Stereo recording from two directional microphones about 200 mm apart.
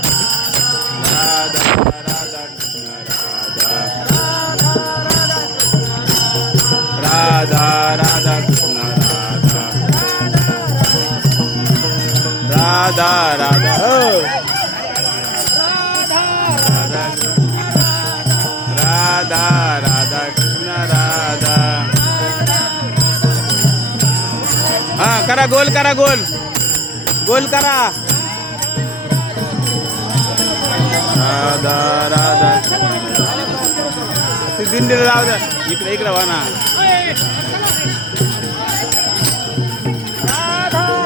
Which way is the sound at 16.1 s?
40° right (ahead or behind).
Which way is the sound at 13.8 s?
20° left (ahead or behind).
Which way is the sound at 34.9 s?
5° left (ahead or behind).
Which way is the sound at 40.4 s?
10° right (ahead or behind).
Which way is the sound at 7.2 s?
Centre (ahead or behind).